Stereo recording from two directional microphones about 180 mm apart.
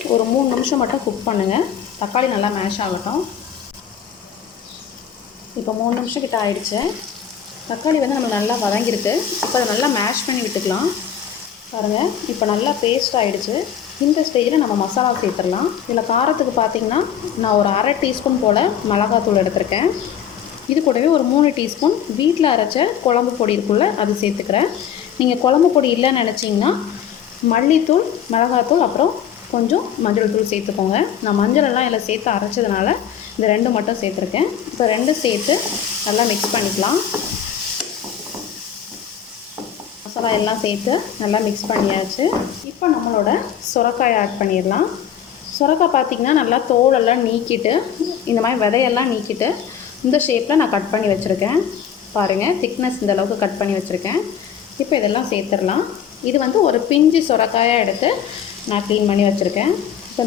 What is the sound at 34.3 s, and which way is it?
Frying, 30° left (ahead or behind).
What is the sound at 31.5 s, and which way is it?
Speech, 40° left (ahead or behind).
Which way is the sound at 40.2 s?
25° left (ahead or behind).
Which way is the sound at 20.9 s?
35° left (ahead or behind).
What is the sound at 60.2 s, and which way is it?
Stir, 25° left (ahead or behind).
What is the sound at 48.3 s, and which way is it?
Speech, 20° left (ahead or behind).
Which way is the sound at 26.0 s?
30° left (ahead or behind).